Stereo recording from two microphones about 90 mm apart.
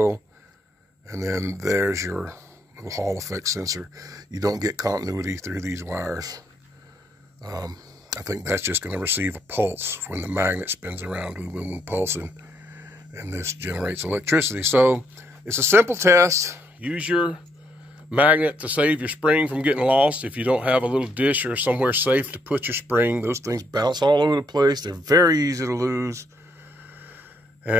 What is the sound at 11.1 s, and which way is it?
Speech, 10° right (ahead or behind).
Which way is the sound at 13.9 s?
30° right (ahead or behind).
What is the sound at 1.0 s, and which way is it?
Speech, 30° right (ahead or behind).